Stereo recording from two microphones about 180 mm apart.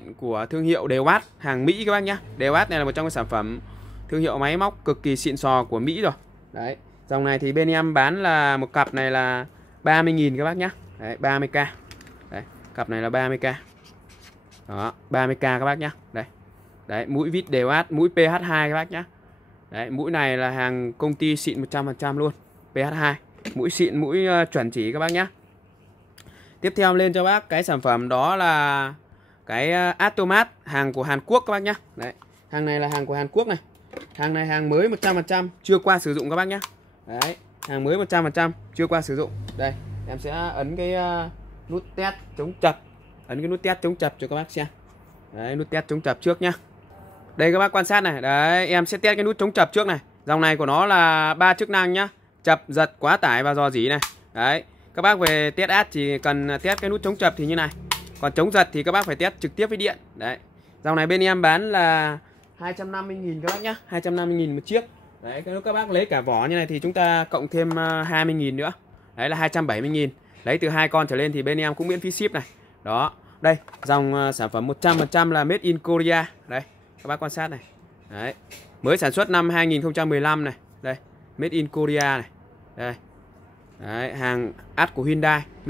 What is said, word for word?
của thương hiệu Dewalt, hàng Mỹ các bác nhá. Dewalt này là một trong các sản phẩm thương hiệu máy móc cực kỳ xịn sò của Mỹ rồi. Đấy, dòng này thì bên em bán là một cặp này là ba mươi nghìn các bác nhá. Đấy, ba mươi k. Đấy, cặp này là ba mươi k. Đó, ba mươi k các bác nhá. Đây. Đấy, mũi vít Dewalt, mũi P H hai các bác nhá. Đấy, mũi này là hàng công ty xịn một trăm phần trăm luôn. P H hai, mũi xịn, mũi uh, chuẩn chỉ các bác nhá. Tiếp theo lên cho bác cái sản phẩm đó là cái uh, Automat, hàng của Hàn Quốc các bác nhá. Đấy, hàng này là hàng của Hàn Quốc này. Hàng này hàng mới một trăm phần trăm, chưa qua sử dụng các bác nhá. Đấy, hàng mới một trăm phần trăm, chưa qua sử dụng. Đây, em sẽ ấn cái uh, nút test chống chập. Ấn cái nút test chống chập cho các bác xem. Đấy, nút test chống chập trước nhá. Đây các bác quan sát này. Đấy, em sẽ test cái nút chống chập trước này. Dòng này của nó là ba chức năng nhá. Chập, giật, quá tải và rò rỉ này. Đấy, các bác về test át chỉ cần test cái nút chống chập thì như này. Còn chống giật thì các bác phải test trực tiếp với điện. Đấy, dòng này bên em bán là hai trăm năm mươi nghìn các bác nhá. hai trăm năm mươi nghìn một chiếc. Đấy, nếu các bác lấy cả vỏ như này thì chúng ta cộng thêm hai mươi nghìn nữa. Đấy là hai trăm bảy mươi nghìn. Lấy từ hai con trở lên thì bên em cũng miễn phí ship này. Đó, đây, dòng uh, sản phẩm một trăm phần trăm là made in Korea. Đây, các bác quan sát này. Đấy, mới sản xuất năm hai nghìn không trăm mười lăm này. Đây, made in Korea này. Đây. Đấy, hàng át của Hyundai.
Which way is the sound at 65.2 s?
70° left (ahead or behind).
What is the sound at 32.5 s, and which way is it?
Speech, 30° right (ahead or behind).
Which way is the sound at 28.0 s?
Centre (ahead or behind).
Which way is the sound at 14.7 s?
Centre (ahead or behind).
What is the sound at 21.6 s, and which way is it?
Speech, 15° left (ahead or behind).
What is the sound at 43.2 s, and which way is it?
Speech, 10° left (ahead or behind).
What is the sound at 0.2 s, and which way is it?
Speech, centre (ahead or behind).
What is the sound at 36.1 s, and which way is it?
Speech, centre (ahead or behind).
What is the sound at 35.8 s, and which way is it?
Speech, 10° right (ahead or behind).